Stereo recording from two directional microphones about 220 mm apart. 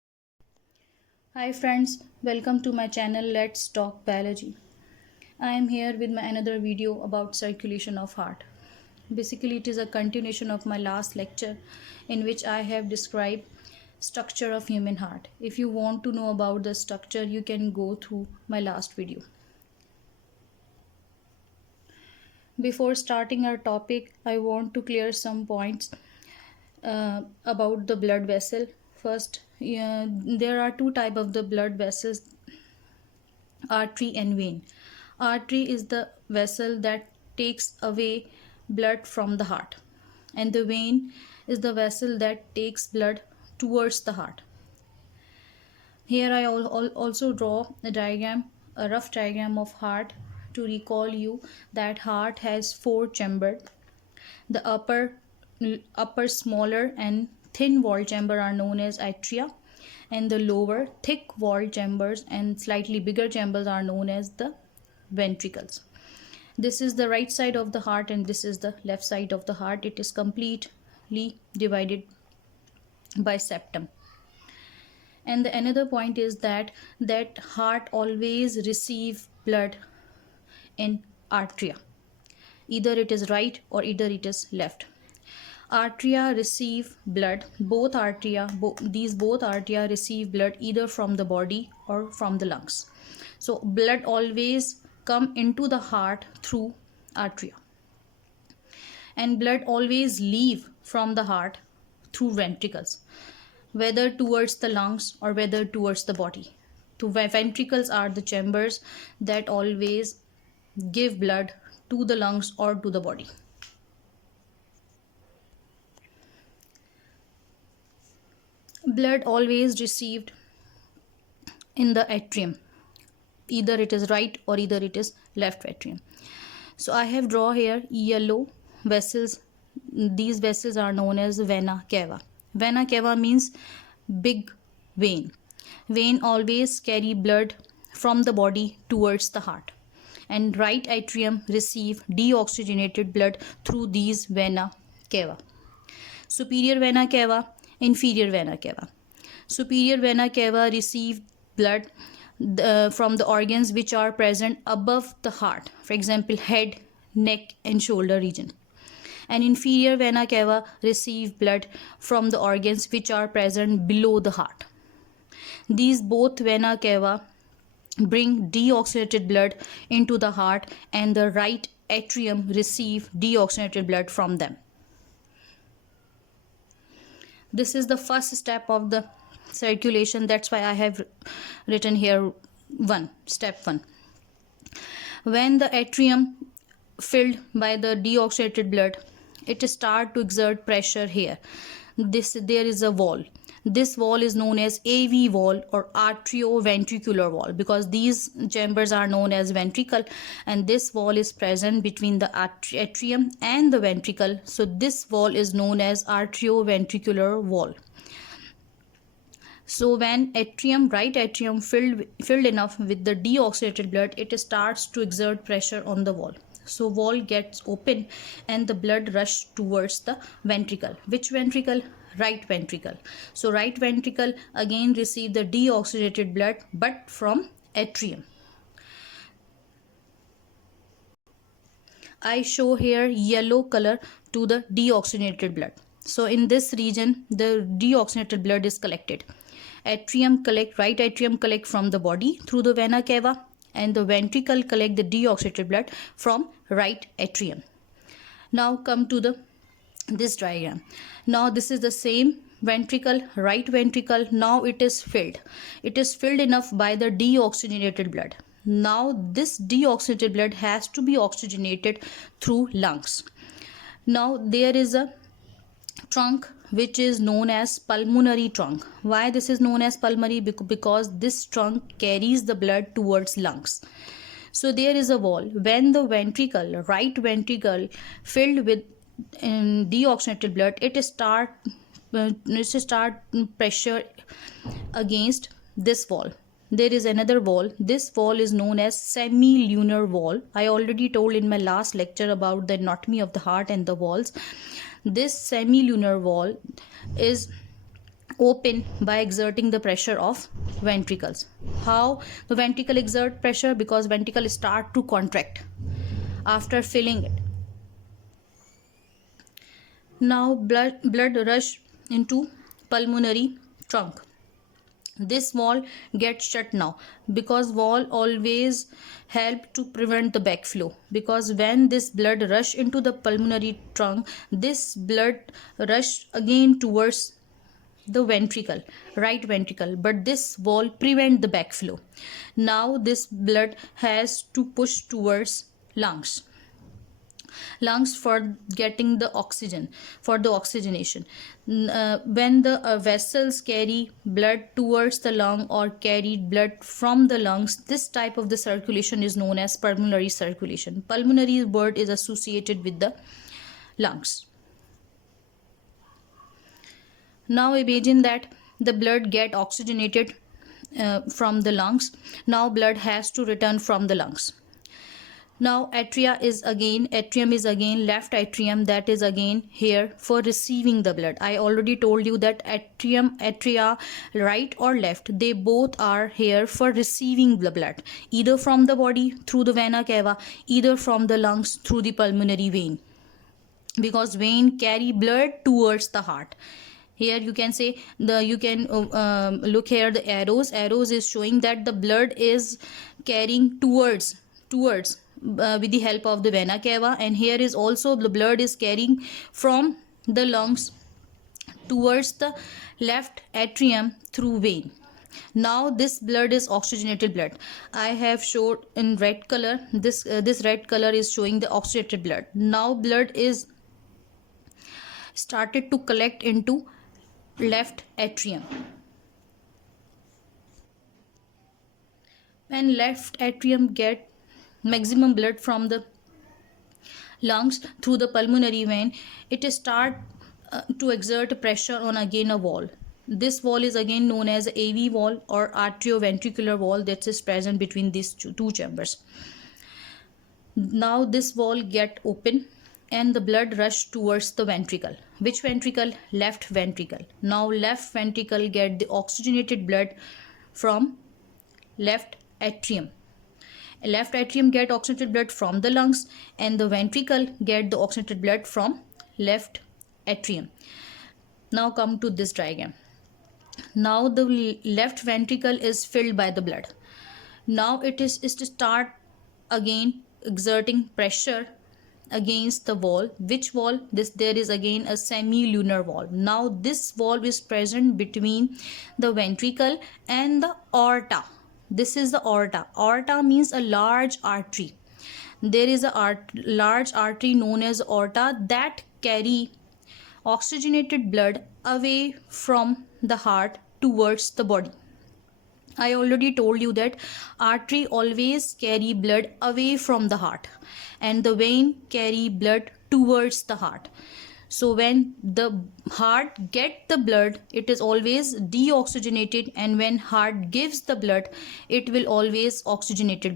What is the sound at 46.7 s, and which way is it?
Speech, 45° left (ahead or behind).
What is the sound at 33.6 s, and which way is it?
A woman's voice, 45° left (ahead or behind).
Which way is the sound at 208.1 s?
45° left (ahead or behind).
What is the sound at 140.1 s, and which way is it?
Speech, 45° left (ahead or behind).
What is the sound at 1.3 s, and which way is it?
A woman's voice, 35° left (ahead or behind).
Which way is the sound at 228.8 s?
50° left (ahead or behind).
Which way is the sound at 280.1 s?
45° left (ahead or behind).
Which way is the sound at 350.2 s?
45° left (ahead or behind).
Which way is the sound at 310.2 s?
45° left (ahead or behind).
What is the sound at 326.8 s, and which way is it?
Speech, 50° left (ahead or behind).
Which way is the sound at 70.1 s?
45° left (ahead or behind).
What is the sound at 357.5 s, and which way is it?
Speech, 45° left (ahead or behind).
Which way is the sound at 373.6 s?
50° left (ahead or behind).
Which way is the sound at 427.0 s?
50° left (ahead or behind).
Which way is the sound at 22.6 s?
40° left (ahead or behind).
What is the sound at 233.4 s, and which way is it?
Speech, 50° left (ahead or behind).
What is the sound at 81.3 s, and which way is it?
Speech, 45° left (ahead or behind).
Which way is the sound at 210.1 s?
50° left (ahead or behind).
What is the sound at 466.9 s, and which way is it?
Speech, 50° left (ahead or behind).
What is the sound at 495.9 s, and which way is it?
Speech, 50° left (ahead or behind).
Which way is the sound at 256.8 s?
45° left (ahead or behind).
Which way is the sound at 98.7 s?
45° left (ahead or behind).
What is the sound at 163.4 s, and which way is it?
Speech, 45° left (ahead or behind).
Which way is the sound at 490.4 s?
50° left (ahead or behind).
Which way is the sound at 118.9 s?
45° left (ahead or behind).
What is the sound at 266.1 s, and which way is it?
A woman's voice, 45° left (ahead or behind).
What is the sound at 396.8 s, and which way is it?
Speech, 50° left (ahead or behind).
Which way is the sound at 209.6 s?
50° left (ahead or behind).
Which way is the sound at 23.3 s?
35° left (ahead or behind).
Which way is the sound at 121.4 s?
45° left (ahead or behind).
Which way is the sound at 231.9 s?
40° left (ahead or behind).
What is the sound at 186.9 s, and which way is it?
Speech, 50° left (ahead or behind).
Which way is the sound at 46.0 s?
50° left (ahead or behind).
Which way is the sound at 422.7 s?
45° left (ahead or behind).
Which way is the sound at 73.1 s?
45° left (ahead or behind).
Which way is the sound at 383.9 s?
50° left (ahead or behind).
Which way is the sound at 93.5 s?
45° left (ahead or behind).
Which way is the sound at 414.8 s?
45° left (ahead or behind).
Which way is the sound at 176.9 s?
40° left (ahead or behind).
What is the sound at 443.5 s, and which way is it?
A woman's voice, 50° left (ahead or behind).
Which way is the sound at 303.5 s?
45° left (ahead or behind).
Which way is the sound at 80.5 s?
45° left (ahead or behind).